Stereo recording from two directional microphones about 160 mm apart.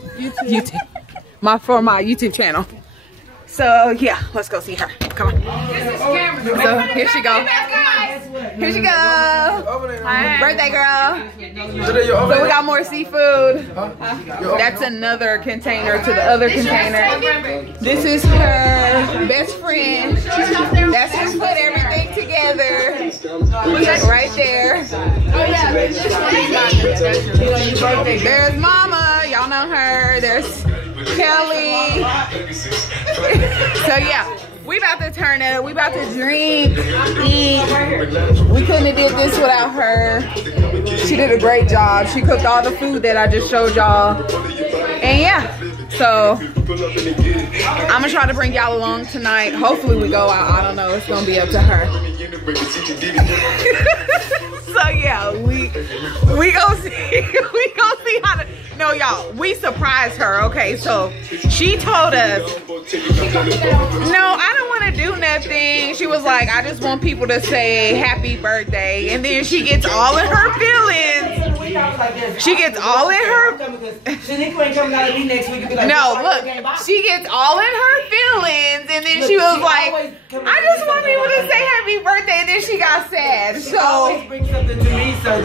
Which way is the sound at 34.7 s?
15° left (ahead or behind).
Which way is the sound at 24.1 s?
20° right (ahead or behind).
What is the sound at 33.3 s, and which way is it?
Speech, 15° right (ahead or behind).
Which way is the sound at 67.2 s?
5° left (ahead or behind).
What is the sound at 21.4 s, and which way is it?
Music, 20° right (ahead or behind).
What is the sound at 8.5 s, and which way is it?
A woman's voice, 15° right (ahead or behind).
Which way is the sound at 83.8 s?
40° right (ahead or behind).